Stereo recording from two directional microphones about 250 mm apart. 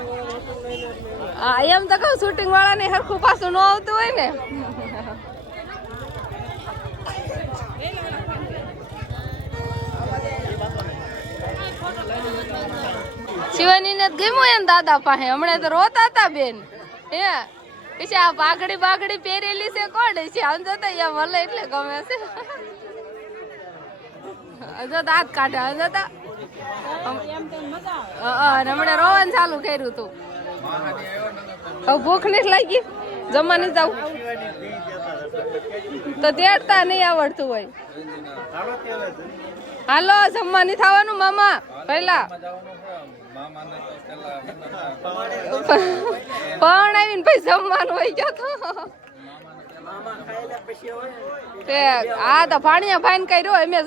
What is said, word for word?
હા એમ તો કહું શૂટિંગ વાળા ને હરખું પાછું ન આવતું હોય ને. શિવાની ને ગમ્યું એમ દાદા પાસે હમણાં તો રોતા હતા બેન. હે પછી આ પાઘડી બાઘડી પહેરેલી છે કોણ છે આમ જતા યા ભલે એટલે ગમે છે. જો દાંત કાઢે આમ જતા હમણાં રોવાનું ચાલુ કર્યું તું. હવે ભૂખ નથી લાગી જમવા નહીં જવું તો તેડતા નહીં આવડતું હોય. હાલો જમવા નહીં થવાનું મામા પહેલા પણ આવીને પછી જમવાનું હોય ગયો તો. હા તો ભાણિયા ભાઈ ને કર્યો અમે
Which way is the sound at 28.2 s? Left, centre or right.
Centre.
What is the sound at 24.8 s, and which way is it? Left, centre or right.
A woman's voice, centre.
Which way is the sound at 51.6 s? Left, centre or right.
Centre.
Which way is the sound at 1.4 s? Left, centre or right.
Centre.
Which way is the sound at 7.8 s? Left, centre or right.
Right.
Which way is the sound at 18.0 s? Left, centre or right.
Centre.